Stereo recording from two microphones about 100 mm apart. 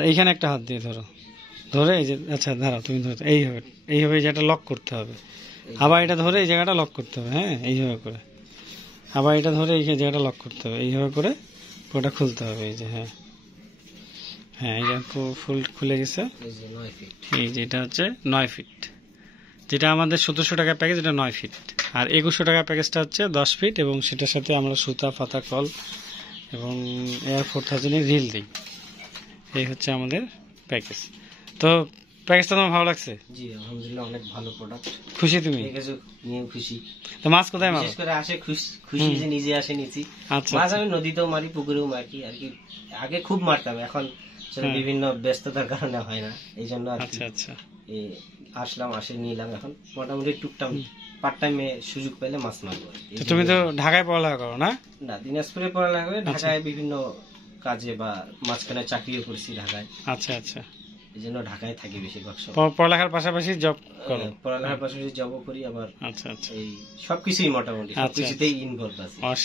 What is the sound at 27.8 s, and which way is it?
Speech, 40° right (ahead or behind).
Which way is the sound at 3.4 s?
30° right (ahead or behind).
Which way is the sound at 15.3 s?
45° right (ahead or behind).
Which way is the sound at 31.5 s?
15° right (ahead or behind).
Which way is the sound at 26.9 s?
30° right (ahead or behind).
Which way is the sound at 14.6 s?
60° right (ahead or behind).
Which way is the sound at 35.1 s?
15° right (ahead or behind).